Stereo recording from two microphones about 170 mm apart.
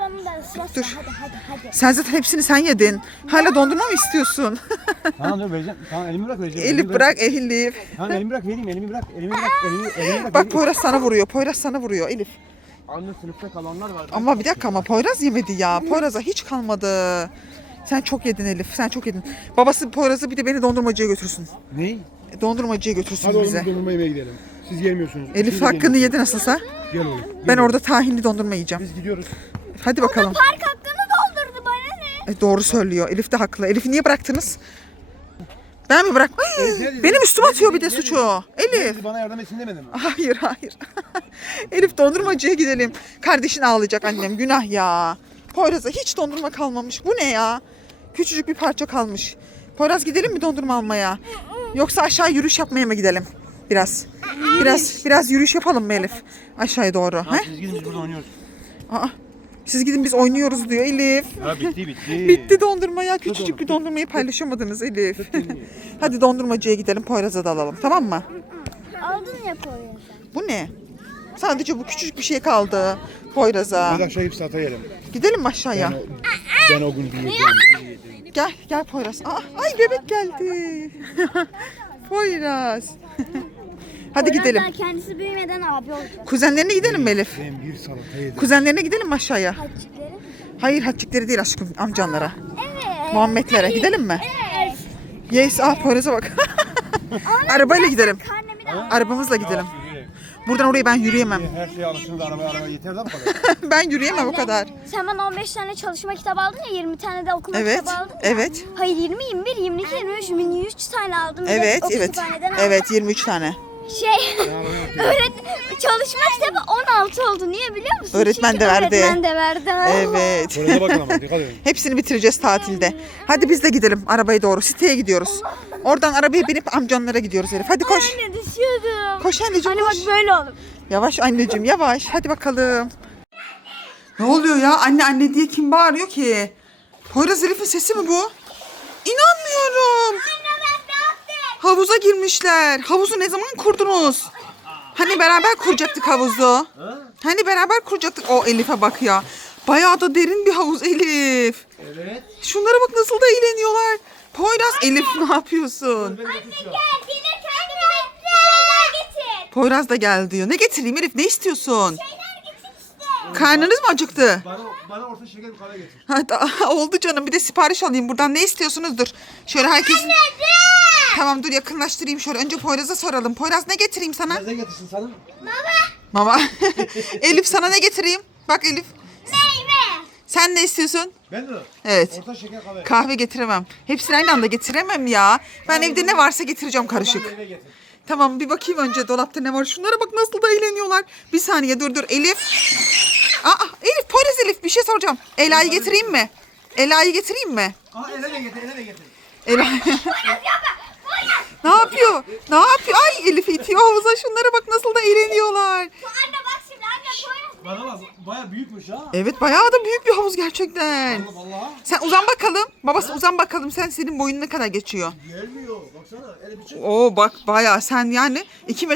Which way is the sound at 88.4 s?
10° right (ahead or behind).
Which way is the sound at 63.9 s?
5° right (ahead or behind).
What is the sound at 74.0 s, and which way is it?
Speech, 60° right (ahead or behind).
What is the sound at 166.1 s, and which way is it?
A child's voice, centre (ahead or behind).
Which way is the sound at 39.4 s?
Centre (ahead or behind).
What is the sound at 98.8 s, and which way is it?
A woman's voice, 10° right (ahead or behind).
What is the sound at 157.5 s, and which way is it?
Child singing, 5° right (ahead or behind).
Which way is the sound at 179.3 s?
Centre (ahead or behind).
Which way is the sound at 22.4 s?
5° right (ahead or behind).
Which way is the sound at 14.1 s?
Centre (ahead or behind).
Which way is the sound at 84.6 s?
90° left.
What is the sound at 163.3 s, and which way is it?
A child's voice, centre (ahead or behind).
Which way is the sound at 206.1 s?
10° right (ahead or behind).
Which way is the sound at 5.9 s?
5° right (ahead or behind).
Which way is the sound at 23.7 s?
70° left (ahead or behind).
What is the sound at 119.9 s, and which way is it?
Speech, centre (ahead or behind).